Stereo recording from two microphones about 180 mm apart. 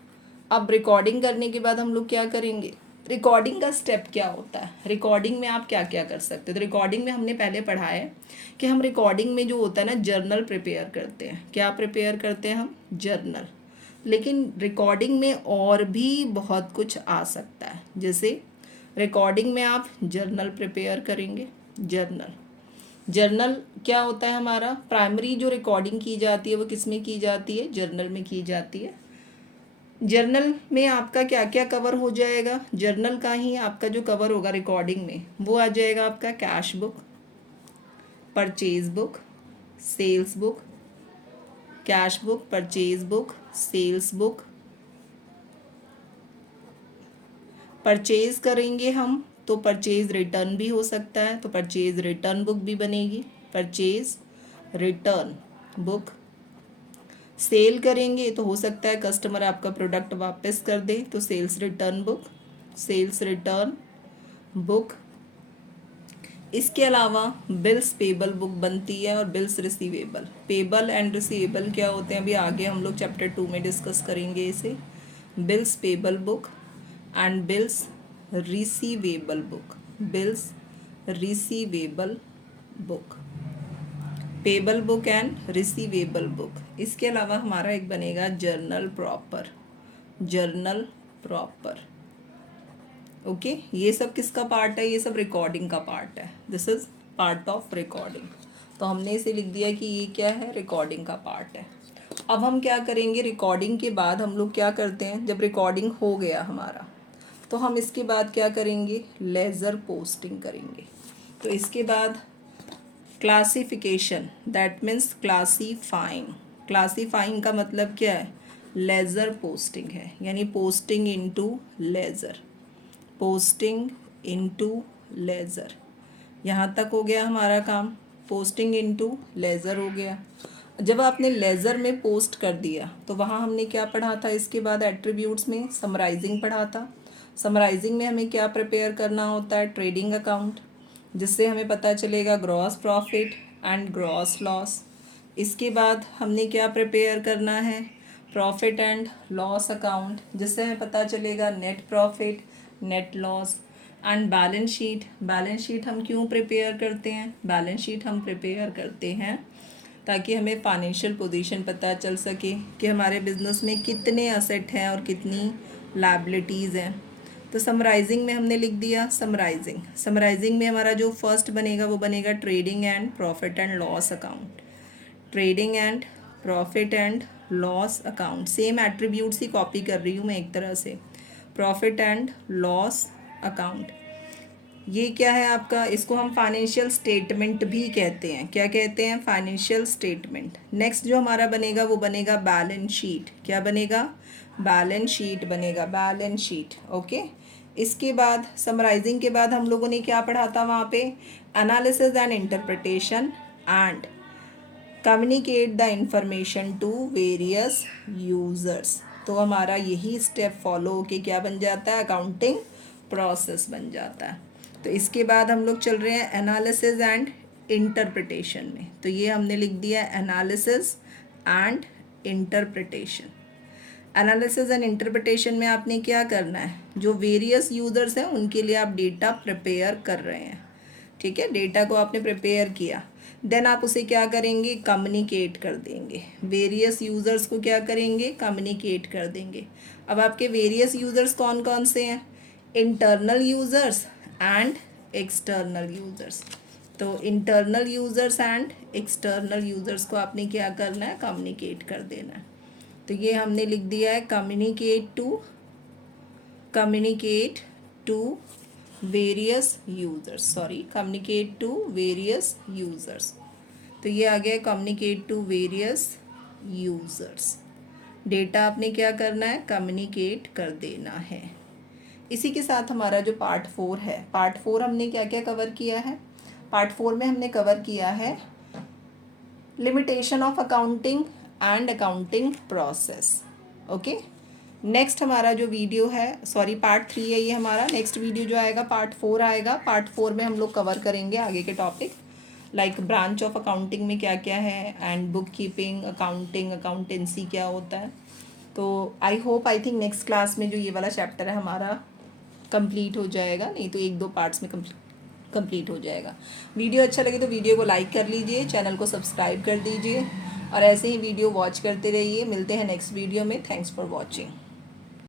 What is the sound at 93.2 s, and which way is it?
A woman's voice, 40° left (ahead or behind).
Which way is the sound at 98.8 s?
25° left (ahead or behind).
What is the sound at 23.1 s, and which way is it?
Speech, 35° left (ahead or behind).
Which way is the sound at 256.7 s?
45° left (ahead or behind).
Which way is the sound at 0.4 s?
25° left (ahead or behind).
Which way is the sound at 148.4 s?
35° left (ahead or behind).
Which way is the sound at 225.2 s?
50° left (ahead or behind).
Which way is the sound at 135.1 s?
25° left (ahead or behind).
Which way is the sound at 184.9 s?
45° left (ahead or behind).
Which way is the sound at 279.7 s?
20° left (ahead or behind).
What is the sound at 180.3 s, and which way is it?
Speech, 45° left (ahead or behind).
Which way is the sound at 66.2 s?
40° left (ahead or behind).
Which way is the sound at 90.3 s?
40° left (ahead or behind).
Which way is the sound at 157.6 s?
55° left (ahead or behind).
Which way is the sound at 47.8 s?
40° left (ahead or behind).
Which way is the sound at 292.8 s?
35° left (ahead or behind).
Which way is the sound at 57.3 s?
40° left (ahead or behind).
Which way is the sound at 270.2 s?
50° left (ahead or behind).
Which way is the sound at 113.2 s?
40° left (ahead or behind).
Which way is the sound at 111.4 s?
40° left (ahead or behind).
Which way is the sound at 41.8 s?
40° left (ahead or behind).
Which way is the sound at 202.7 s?
40° left (ahead or behind).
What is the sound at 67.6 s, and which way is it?
Speech, 40° left (ahead or behind).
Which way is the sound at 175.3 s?
45° left (ahead or behind).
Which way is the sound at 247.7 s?
45° left (ahead or behind).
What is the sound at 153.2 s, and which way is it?
Speech, 45° left (ahead or behind).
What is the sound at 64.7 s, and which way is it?
A woman's voice, 40° left (ahead or behind).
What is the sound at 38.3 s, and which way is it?
A woman's voice, 45° left (ahead or behind).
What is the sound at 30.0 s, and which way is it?
A woman's voice, 50° left (ahead or behind).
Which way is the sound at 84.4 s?
40° left (ahead or behind).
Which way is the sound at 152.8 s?
30° left (ahead or behind).